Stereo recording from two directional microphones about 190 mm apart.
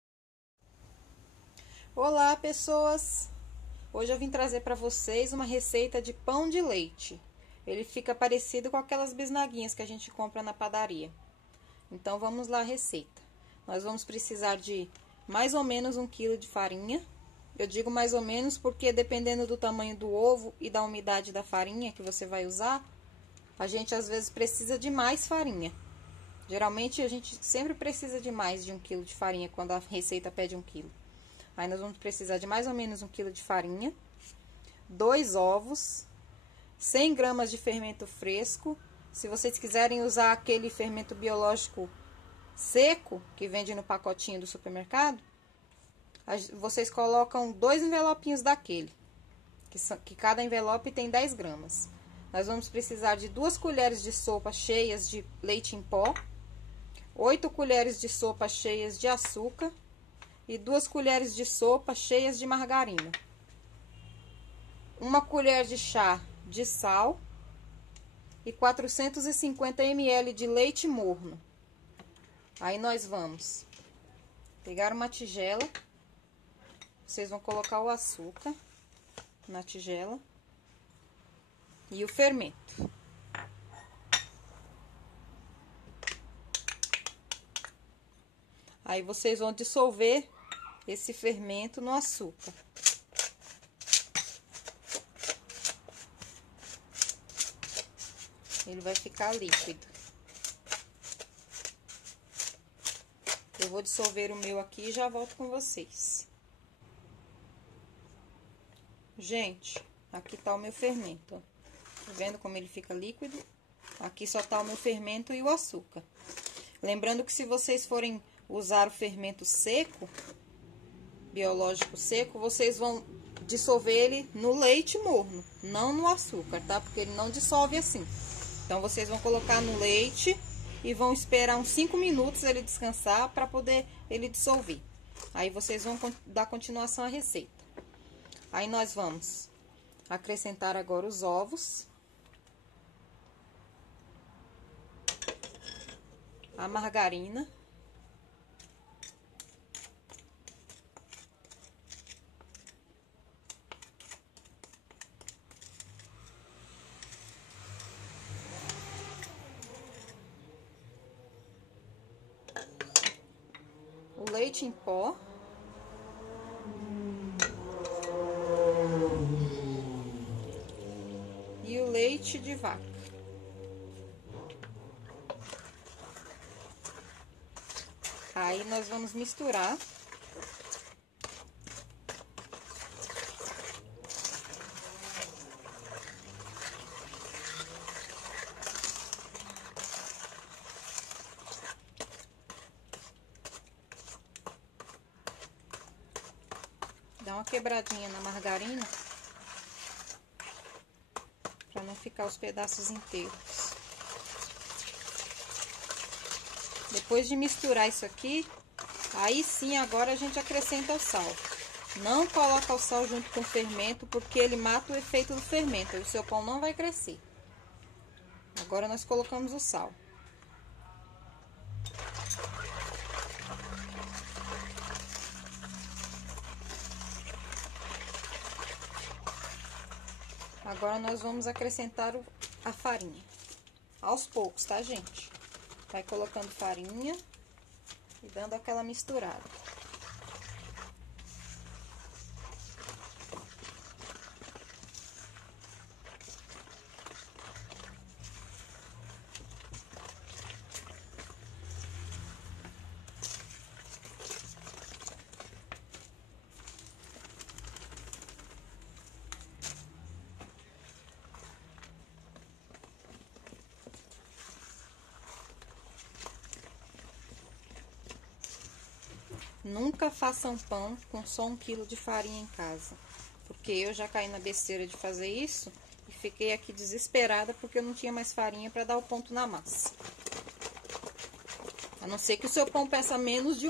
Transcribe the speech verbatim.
Olá, pessoas! Hoje eu vim trazer para vocês uma receita de pão de leite. Ele fica parecido com aquelas bisnaguinhas que a gente compra na padaria. Então, vamos lá a receita. Nós vamos precisar de mais ou menos um quilo de farinha. Eu digo mais ou menos porque dependendo do tamanho do ovo e da umidade da farinha que você vai usar, a gente às vezes precisa de mais farinha. Geralmente, a gente sempre precisa de mais de um quilo de farinha quando a receita pede um quilo. Aí, nós vamos precisar de mais ou menos um quilo de farinha, dois ovos, cem gramas de fermento fresco. Se vocês quiserem usar aquele fermento biológico seco, que vende no pacotinho do supermercado, vocês colocam dois envelopinhos daquele, que, são, que cada envelope tem dez gramas. Nós vamos precisar de duas colheres de sopa cheias de leite em pó, oito colheres de sopa cheias de açúcar, e duas colheres de sopa cheias de margarina, uma colher de chá de sal e quatrocentos e cinquenta mililitros de leite morno. Aí nós vamos pegar uma tigela, vocês vão colocar o açúcar na tigela e o fermento. Aí vocês vão dissolver esse fermento no açúcar. Ele vai ficar líquido. Eu vou dissolver o meu aqui e já volto com vocês. Gente, aqui tá o meu fermento, ó. Tá vendo como ele fica líquido? Aqui só tá o meu fermento e o açúcar. Lembrando que se vocês forem usar o fermento seco, biológico seco, vocês vão dissolver ele no leite morno, não no açúcar, tá? Porque ele não dissolve assim. Então, vocês vão colocar no leite e vão esperar uns cinco minutos ele descansar para poder ele dissolver. Aí, vocês vão dar continuação à receita. Aí, nós vamos acrescentar agora os ovos, a margarina, o leite em pó, e o leite de vaca. Aí, nós vamos misturar. Dá uma quebradinha na margarina para não ficar os pedaços inteiros. Depois de misturar isso aqui, aí sim agora a gente acrescenta o sal. Não coloca o sal junto com o fermento, porque ele mata o efeito do fermento, e o seu pão não vai crescer. Agora nós colocamos o sal. Agora, nós vamos acrescentar a farinha. Aos poucos, tá, gente? Vai colocando farinha e dando aquela misturada. Nunca façam pão com só um quilo de farinha em casa, porque eu já caí na besteira de fazer isso e fiquei aqui desesperada porque eu não tinha mais farinha para dar o ponto na massa. A não ser que o seu pão peça menos de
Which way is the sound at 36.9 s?
25° right (ahead or behind).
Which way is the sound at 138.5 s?
30° right (ahead or behind).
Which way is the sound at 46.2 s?
20° right (ahead or behind).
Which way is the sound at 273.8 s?
35° right (ahead or behind).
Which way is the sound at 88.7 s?
30° right (ahead or behind).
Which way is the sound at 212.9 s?
30° right (ahead or behind).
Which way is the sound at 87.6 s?
10° right (ahead or behind).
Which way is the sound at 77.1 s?
25° right (ahead or behind).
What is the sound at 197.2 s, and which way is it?
Speech, 30° right (ahead or behind).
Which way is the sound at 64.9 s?
20° right (ahead or behind).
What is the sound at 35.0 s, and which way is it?
A woman's voice, 20° right (ahead or behind).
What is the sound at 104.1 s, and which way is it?
Speech, 30° right (ahead or behind).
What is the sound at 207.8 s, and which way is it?
Speech, 40° right (ahead or behind).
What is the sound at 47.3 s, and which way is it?
A woman's voice, 20° right (ahead or behind).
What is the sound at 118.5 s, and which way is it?
A woman's voice, 35° right (ahead or behind).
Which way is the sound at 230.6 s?
25° right (ahead or behind).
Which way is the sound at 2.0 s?
25° right (ahead or behind).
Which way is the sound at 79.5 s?
30° right (ahead or behind).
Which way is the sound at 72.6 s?
15° right (ahead or behind).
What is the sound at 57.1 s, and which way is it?
A woman's voice, 25° right (ahead or behind).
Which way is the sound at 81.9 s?
30° right (ahead or behind).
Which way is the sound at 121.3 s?
35° right (ahead or behind).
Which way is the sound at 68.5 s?
20° right (ahead or behind).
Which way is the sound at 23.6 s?
20° right (ahead or behind).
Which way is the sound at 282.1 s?
35° right (ahead or behind).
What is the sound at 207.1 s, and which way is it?
Speech, 25° right (ahead or behind).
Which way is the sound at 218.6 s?
25° right (ahead or behind).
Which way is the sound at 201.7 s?
30° right (ahead or behind).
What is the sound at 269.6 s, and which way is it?
Speech, 30° right (ahead or behind).